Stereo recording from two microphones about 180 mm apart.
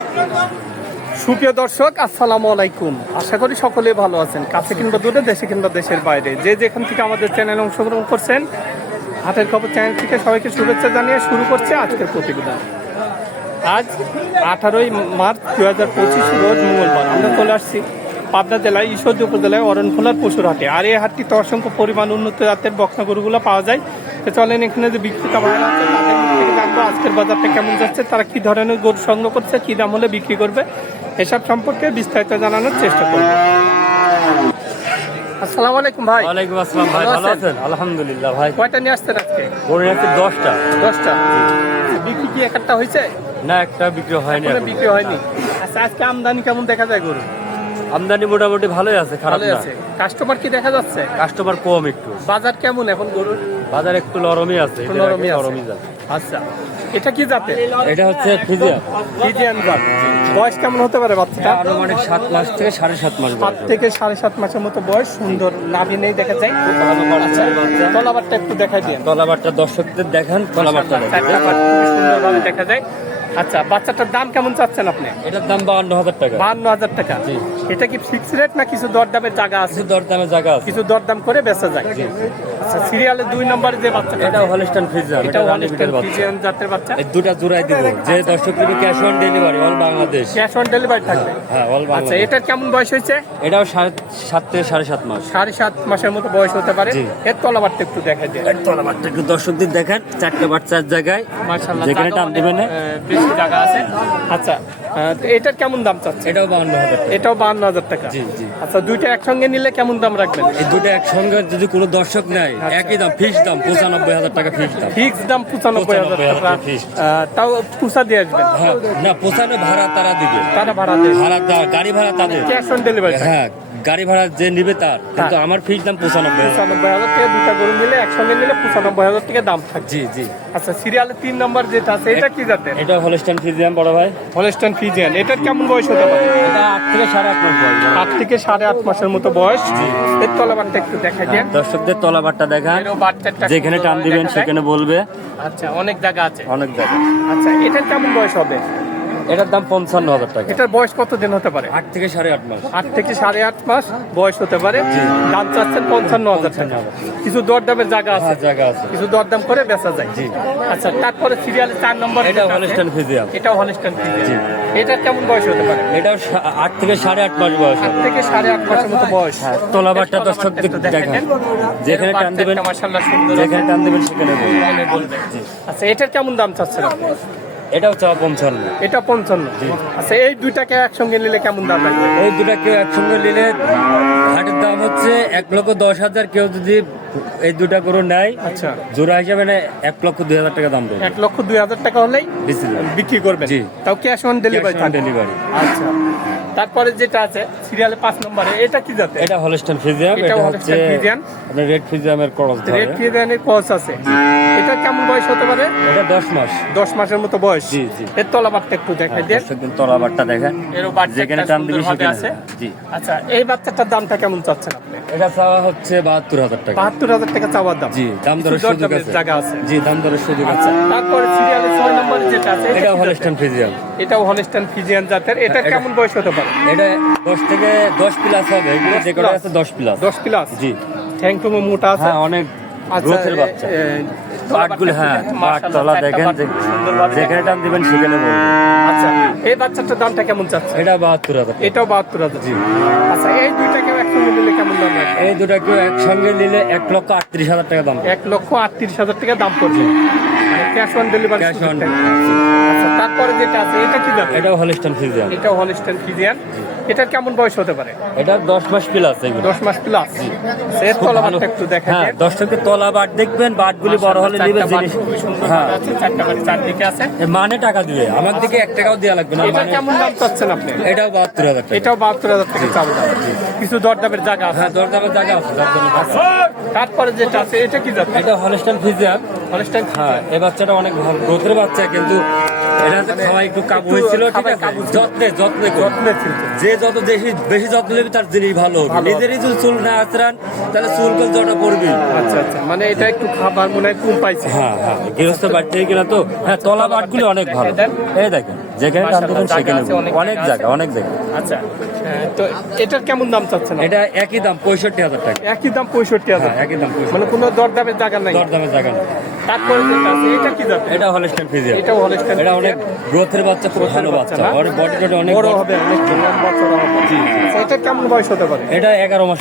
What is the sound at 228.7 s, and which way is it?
Speech, 55° right (ahead or behind).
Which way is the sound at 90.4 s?
15° left (ahead or behind).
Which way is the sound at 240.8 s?
50° right (ahead or behind).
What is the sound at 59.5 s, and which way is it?
Moo, 60° left (ahead or behind).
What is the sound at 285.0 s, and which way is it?
A man's voice, 65° right (ahead or behind).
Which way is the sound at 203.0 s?
10° left (ahead or behind).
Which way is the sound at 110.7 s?
60° right (ahead or behind).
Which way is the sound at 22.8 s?
5° left (ahead or behind).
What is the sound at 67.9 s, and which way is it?
Speech, 20° left (ahead or behind).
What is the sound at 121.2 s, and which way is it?
Speech, 50° right (ahead or behind).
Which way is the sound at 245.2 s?
65° right (ahead or behind).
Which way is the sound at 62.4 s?
60° right (ahead or behind).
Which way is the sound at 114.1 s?
60° right (ahead or behind).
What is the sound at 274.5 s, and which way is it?
A man's voice, 70° right (ahead or behind).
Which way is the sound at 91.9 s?
15° left (ahead or behind).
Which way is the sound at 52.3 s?
20° left (ahead or behind).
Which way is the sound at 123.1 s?
60° right (ahead or behind).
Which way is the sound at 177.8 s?
40° right (ahead or behind).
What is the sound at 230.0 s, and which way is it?
Livestock, 10° left (ahead or behind).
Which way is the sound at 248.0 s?
10° left (ahead or behind).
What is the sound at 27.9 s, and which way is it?
Speech, 10° left (ahead or behind).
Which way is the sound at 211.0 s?
5° left (ahead or behind).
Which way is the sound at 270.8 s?
60° right (ahead or behind).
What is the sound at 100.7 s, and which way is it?
Speech, centre (ahead or behind).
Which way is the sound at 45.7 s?
30° left (ahead or behind).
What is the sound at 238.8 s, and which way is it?
Livestock, 10° left (ahead or behind).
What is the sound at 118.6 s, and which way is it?
A man's voice, 55° right (ahead or behind).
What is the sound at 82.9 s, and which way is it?
Speech, 15° left (ahead or behind).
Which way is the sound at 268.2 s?
55° right (ahead or behind).